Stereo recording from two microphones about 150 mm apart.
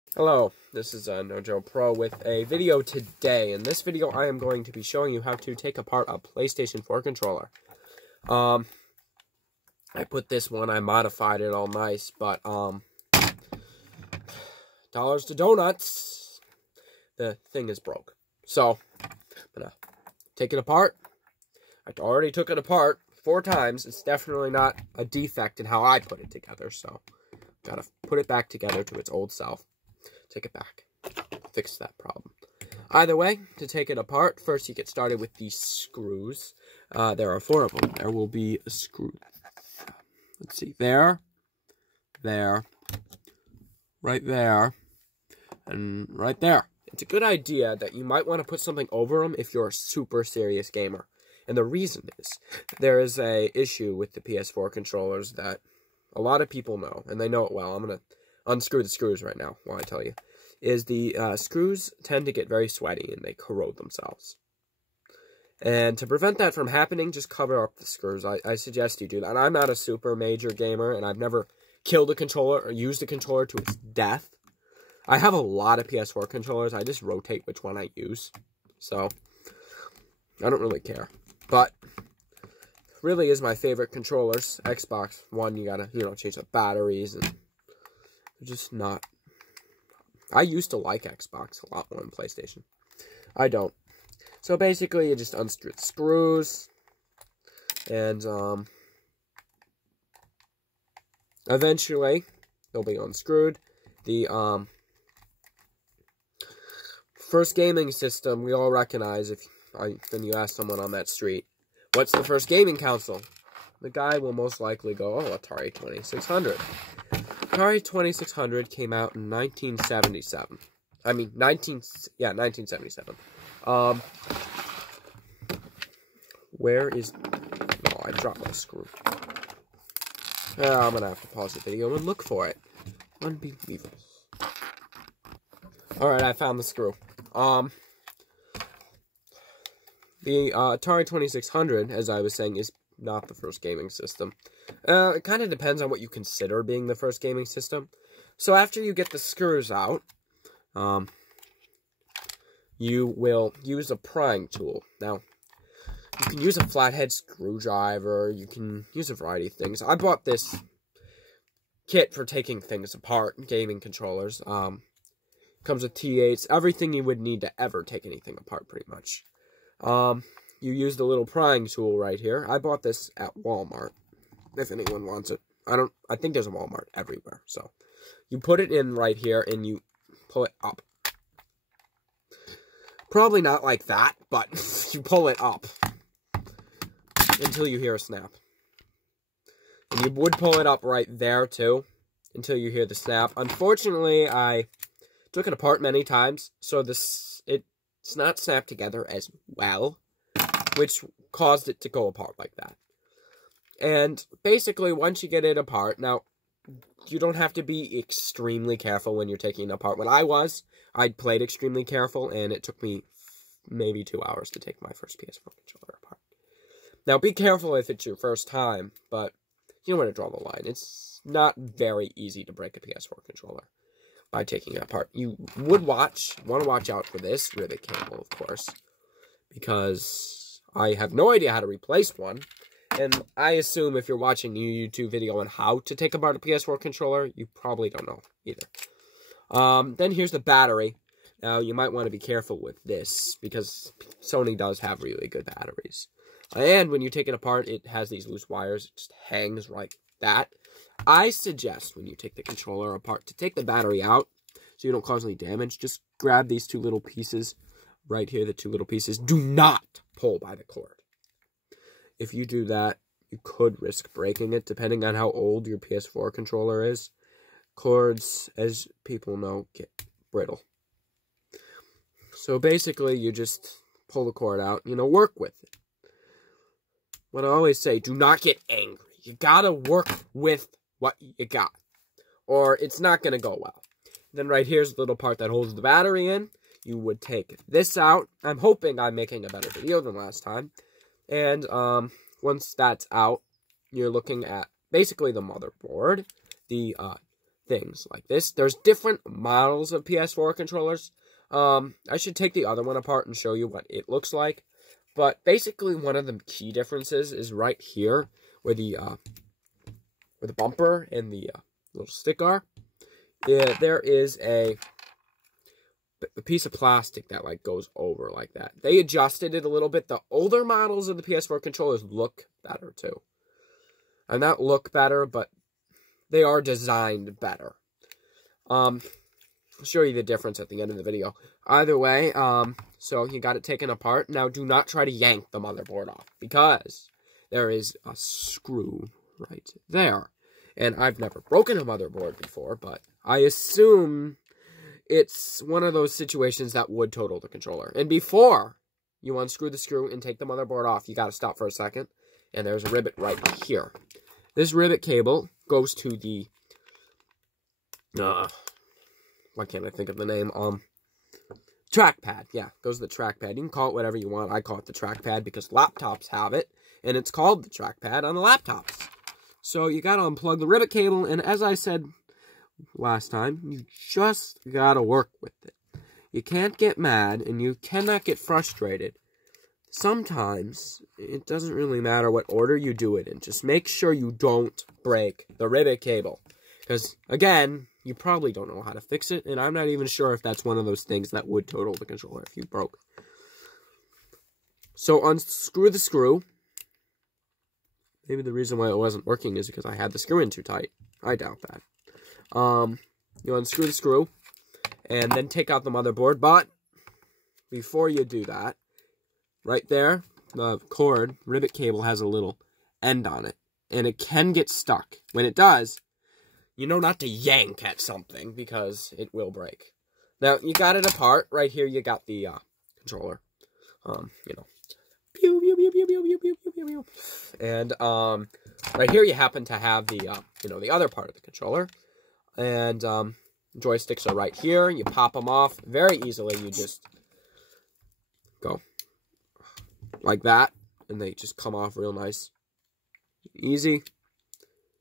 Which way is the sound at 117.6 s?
25° left (ahead or behind).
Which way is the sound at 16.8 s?
30° left (ahead or behind).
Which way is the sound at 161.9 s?
25° left (ahead or behind).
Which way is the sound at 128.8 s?
15° right (ahead or behind).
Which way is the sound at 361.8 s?
20° left (ahead or behind).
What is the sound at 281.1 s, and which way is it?
Speech, 25° left (ahead or behind).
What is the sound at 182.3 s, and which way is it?
Speech, 25° left (ahead or behind).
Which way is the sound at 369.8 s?
35° left (ahead or behind).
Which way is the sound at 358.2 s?
25° left (ahead or behind).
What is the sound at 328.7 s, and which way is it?
Speech, 30° left (ahead or behind).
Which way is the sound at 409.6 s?
25° left (ahead or behind).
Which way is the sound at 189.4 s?
30° left (ahead or behind).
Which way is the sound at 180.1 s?
30° left (ahead or behind).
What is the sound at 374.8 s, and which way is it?
Speech, 20° left (ahead or behind).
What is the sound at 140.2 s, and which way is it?
Speech, 30° left (ahead or behind).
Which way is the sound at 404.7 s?
30° left (ahead or behind).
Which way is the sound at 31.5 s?
30° left (ahead or behind).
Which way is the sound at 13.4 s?
30° left (ahead or behind).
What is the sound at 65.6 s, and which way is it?
Speech, 25° left (ahead or behind).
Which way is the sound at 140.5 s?
25° left (ahead or behind).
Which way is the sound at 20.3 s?
30° left (ahead or behind).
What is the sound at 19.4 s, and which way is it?
Typing, 25° left (ahead or behind).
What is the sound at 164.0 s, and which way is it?
Speech, 30° left (ahead or behind).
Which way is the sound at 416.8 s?
35° left (ahead or behind).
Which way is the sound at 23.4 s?
25° left (ahead or behind).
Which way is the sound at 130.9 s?
25° left (ahead or behind).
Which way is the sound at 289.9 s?
25° left (ahead or behind).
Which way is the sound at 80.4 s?
25° left (ahead or behind).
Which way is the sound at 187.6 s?
25° left (ahead or behind).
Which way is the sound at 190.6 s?
25° left (ahead or behind).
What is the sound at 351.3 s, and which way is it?
Speech, 25° left (ahead or behind).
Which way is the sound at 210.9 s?
30° left (ahead or behind).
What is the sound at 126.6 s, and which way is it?
Speech, 20° left (ahead or behind).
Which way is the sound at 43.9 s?
40° left (ahead or behind).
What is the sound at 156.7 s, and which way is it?
Speech, 25° left (ahead or behind).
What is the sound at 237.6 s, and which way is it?
Speech, 35° left (ahead or behind).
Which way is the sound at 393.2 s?
25° left (ahead or behind).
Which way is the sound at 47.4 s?
30° left (ahead or behind).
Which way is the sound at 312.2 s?
30° left (ahead or behind).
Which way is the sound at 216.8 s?
30° left (ahead or behind).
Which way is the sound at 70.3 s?
25° left (ahead or behind).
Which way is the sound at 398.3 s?
20° left (ahead or behind).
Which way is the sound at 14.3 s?
30° left (ahead or behind).